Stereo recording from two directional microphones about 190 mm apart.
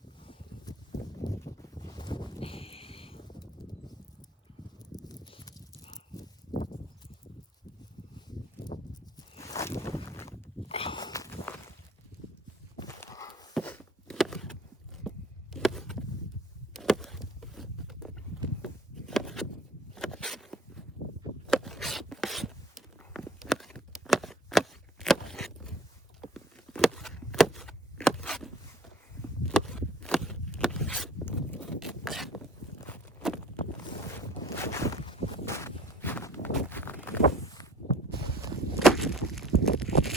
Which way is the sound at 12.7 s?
15° left (ahead or behind).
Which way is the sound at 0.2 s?
25° left (ahead or behind).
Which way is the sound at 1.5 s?
20° left (ahead or behind).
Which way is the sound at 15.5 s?
Centre (ahead or behind).